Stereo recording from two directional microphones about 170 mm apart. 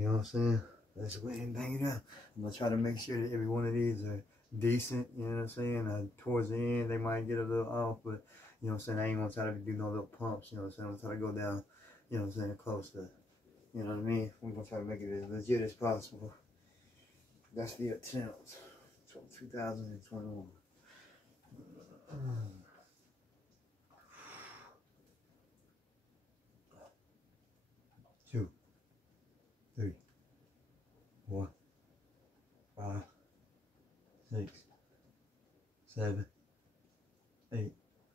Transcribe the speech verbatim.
You know what I'm saying? Let's go ahead and bang it up. I'm gonna try to make sure that every one of these are decent, you know what I'm saying? Uh, towards the end, they might get a little off, but you know what I'm saying? I ain't gonna try to do no little pumps, you know what I'm saying? I'm gonna try to go down, you know what I'm saying, close to, you know what I mean? We're gonna try to make it as legit as possible. That's the attempt from two thousand twenty-one. Two, three, one, five, six, seven, eight,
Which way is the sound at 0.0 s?
5° right (ahead or behind).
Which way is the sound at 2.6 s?
25° left (ahead or behind).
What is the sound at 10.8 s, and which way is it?
Speech, 15° left (ahead or behind).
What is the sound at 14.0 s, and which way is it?
Speech, 15° left (ahead or behind).